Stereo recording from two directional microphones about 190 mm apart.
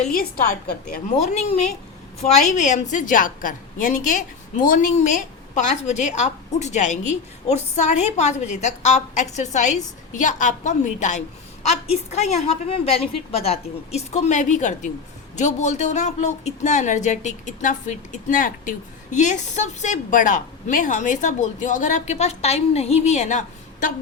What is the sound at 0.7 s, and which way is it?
A woman's voice, 55° left (ahead or behind).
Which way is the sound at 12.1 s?
35° left (ahead or behind).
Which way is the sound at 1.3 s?
35° left (ahead or behind).